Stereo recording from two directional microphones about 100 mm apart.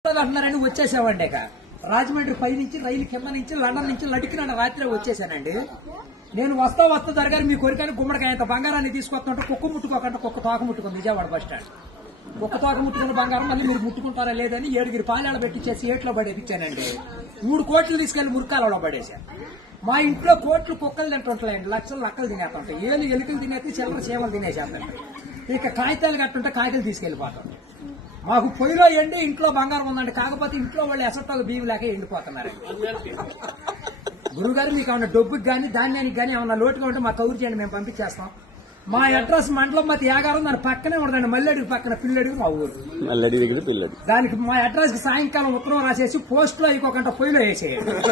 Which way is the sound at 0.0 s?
45° right (ahead or behind).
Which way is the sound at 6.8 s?
35° right (ahead or behind).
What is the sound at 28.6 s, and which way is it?
A man's voice, 35° right (ahead or behind).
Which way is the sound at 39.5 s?
35° right (ahead or behind).